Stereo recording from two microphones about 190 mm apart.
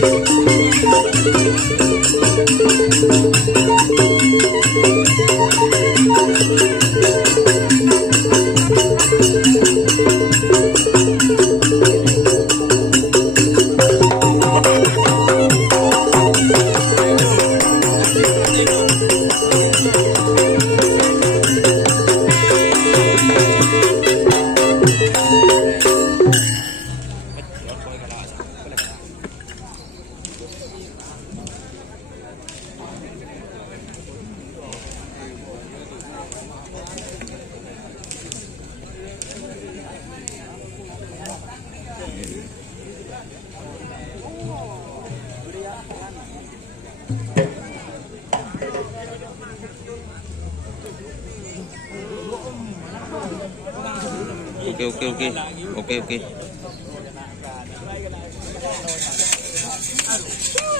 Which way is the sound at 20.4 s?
35° left (ahead or behind).